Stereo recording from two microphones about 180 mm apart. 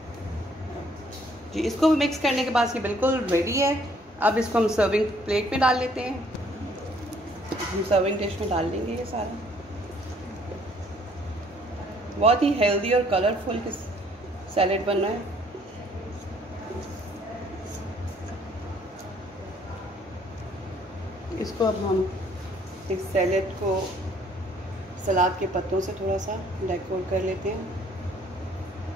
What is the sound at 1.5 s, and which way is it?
A woman's voice, centre (ahead or behind).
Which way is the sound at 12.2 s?
35° right (ahead or behind).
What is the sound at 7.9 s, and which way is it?
Speech, 35° right (ahead or behind).